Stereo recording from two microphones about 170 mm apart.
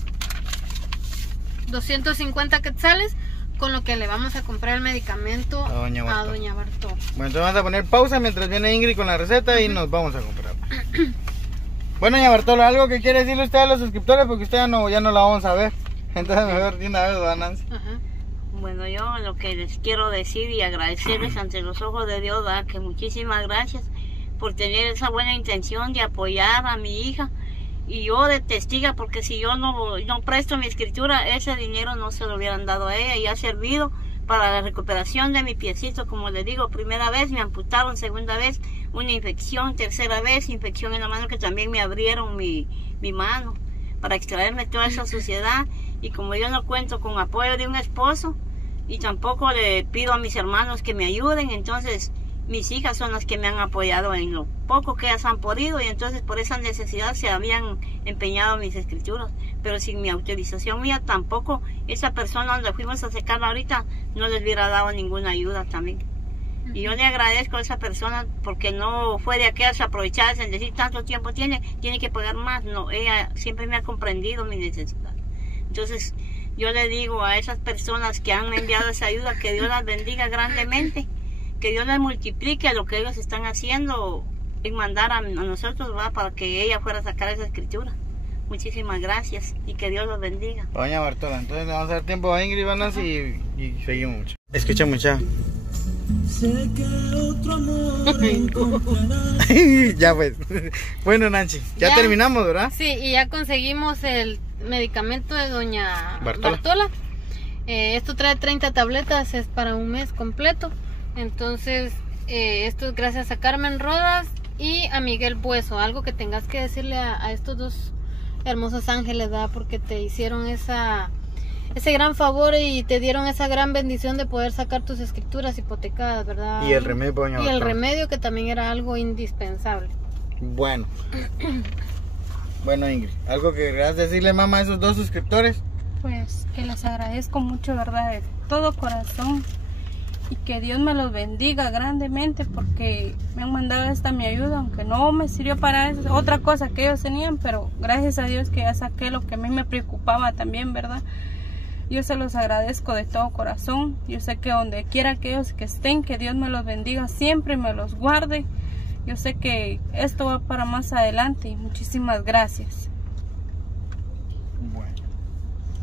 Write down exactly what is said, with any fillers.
doscientos cincuenta quetzales, con lo que le vamos a comprar el medicamento a doña Bartol. A doña Bartol. Bueno, entonces vamos a poner pausa mientras viene Ingrid con la receta. Uh-huh. Y nos vamos a comprar. Bueno, doña Bartol, algo que quiere decirle usted a los suscriptores, porque usted ya no, ya no la vamos a ver. Entonces mejor de una vez, ¿verdad, Nancy? Uh-huh. Bueno, yo lo que les quiero decir y agradecerles ante los ojos de Dios, ¿verdad? Que muchísimas gracias por tener esa buena intención de apoyar a mi hija. Y yo de testiga, porque si yo no, no presto mi escritura, ese dinero no se lo hubieran dado a ella y ha servido para la recuperación de mi piecito. Como le digo, primera vez me amputaron, segunda vez una infección, tercera vez infección en la mano, que también me abrieron mi, mi mano para extraerme toda esa suciedad. Y como yo no cuento con apoyo de un esposo y tampoco le pido a mis hermanos que me ayuden, entonces mis hijas son las que me han apoyado en lo poco que ellas han podido, y entonces por esa necesidad se habían empeñado mis escrituras, pero sin mi autorización mía tampoco esa persona donde fuimos a secarla ahorita no les hubiera dado ninguna ayuda también. Uh-huh. Y yo le agradezco a esa persona, porque no fue de aquellas aprovechadas en decir tanto tiempo tiene, tiene que pagar más. No, ella siempre me ha comprendido mi necesidad. Entonces yo le digo a esas personas que han enviado esa ayuda, que Dios las bendiga grandemente, que Dios les multiplique a lo que ellos están haciendo en mandar a, a nosotros, ¿va? Para que ella fuera a sacar esa escritura. Muchísimas gracias y que Dios los bendiga. Doña Bartola, entonces le vamos a dar tiempo a Ingrid, Vanas, y, y seguimos mucho. Escucha mucha. Sé que otro amor ya pues. Bueno, Nancy, ya, ya terminamos, ¿verdad? Sí, y ya conseguimos el medicamento de doña Bartola. Bartola. Eh, esto trae treinta tabletas, es para un mes completo. Entonces, eh, esto es gracias a Carmen Rodas y a Miguel Bueso. Algo que tengas que decirle a, a estos dos hermosos ángeles, ¿verdad? Porque te hicieron esa, ese gran favor y te dieron esa gran bendición de poder sacar tus escrituras hipotecadas, ¿verdad? Y el remedio, doña Bartola. Y el remedio, que también era algo indispensable. Bueno. Bueno, Ingrid, ¿algo que quieras decirle, mamá, a esos dos suscriptores? Pues que les agradezco mucho, ¿verdad? De todo corazón. Y que Dios me los bendiga grandemente, porque me han mandado esta mi ayuda, aunque no me sirvió para eso, otra cosa que ellos tenían, pero gracias a Dios que ya saqué lo que a mí me preocupaba también, ¿verdad? Yo se los agradezco de todo corazón. Yo sé que donde quiera que ellos que estén, que Dios me los bendiga siempre y me los guarde. Yo sé que esto va para más adelante y muchísimas gracias.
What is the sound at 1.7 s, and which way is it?
Speech, 10° left (ahead or behind).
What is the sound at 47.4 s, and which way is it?
Speech, 10° left (ahead or behind).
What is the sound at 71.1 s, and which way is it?
Speech, 10° left (ahead or behind).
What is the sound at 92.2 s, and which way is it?
Speech, 5° right (ahead or behind).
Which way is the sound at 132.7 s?
70° right (ahead or behind).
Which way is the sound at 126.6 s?
15° right (ahead or behind).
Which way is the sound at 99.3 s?
25° left (ahead or behind).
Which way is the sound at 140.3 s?
15° left (ahead or behind).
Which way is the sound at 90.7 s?
15° right (ahead or behind).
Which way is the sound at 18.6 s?
5° left (ahead or behind).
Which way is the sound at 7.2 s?
Centre (ahead or behind).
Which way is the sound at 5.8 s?
Centre (ahead or behind).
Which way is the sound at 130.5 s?
35° right (ahead or behind).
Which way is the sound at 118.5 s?
Centre (ahead or behind).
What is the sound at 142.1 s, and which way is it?
A woman's voice, 15° left (ahead or behind).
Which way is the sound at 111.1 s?
10° left (ahead or behind).